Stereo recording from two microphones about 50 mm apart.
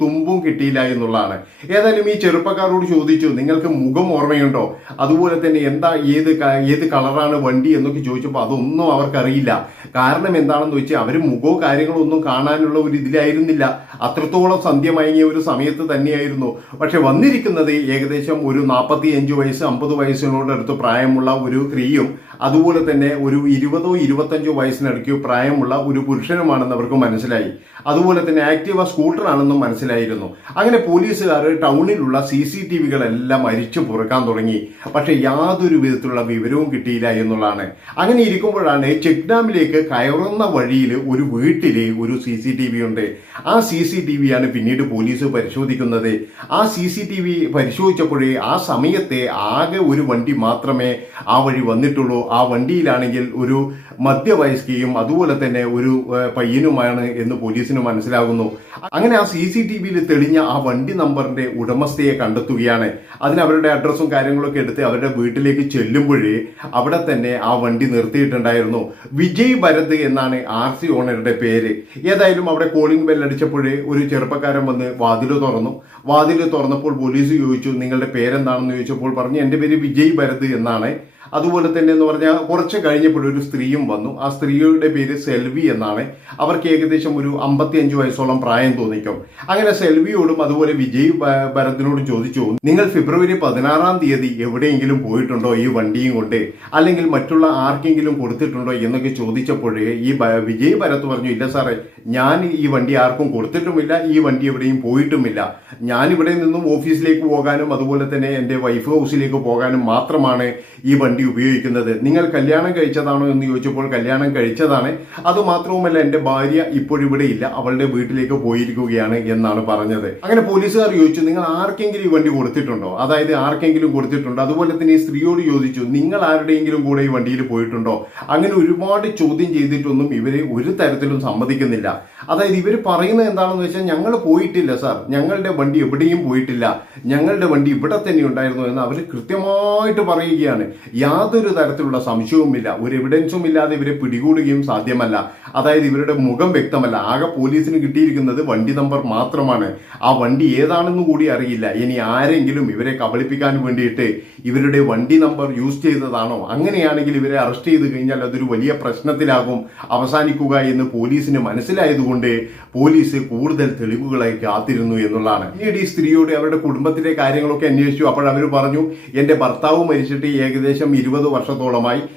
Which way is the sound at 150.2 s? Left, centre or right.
Right.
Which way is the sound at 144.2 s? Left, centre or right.
Right.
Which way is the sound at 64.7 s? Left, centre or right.
Right.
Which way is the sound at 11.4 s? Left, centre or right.
Right.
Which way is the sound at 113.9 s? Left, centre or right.
Right.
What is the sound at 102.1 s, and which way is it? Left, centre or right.
A man's voice, right.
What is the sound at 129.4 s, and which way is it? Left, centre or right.
Speech, right.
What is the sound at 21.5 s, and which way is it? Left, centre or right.
Speech, right.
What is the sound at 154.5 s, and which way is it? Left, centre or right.
A man's voice, right.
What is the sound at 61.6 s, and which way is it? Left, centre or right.
Speech, right.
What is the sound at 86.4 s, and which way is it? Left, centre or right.
A man's voice, right.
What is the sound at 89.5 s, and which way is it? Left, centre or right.
A man's voice, right.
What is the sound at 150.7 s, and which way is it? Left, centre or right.
Speech, right.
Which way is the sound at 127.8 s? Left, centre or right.
Right.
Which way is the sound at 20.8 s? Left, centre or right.
Right.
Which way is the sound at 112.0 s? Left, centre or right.
Right.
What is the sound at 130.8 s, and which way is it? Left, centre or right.
A man's voice, right.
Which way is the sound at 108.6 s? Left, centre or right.
Right.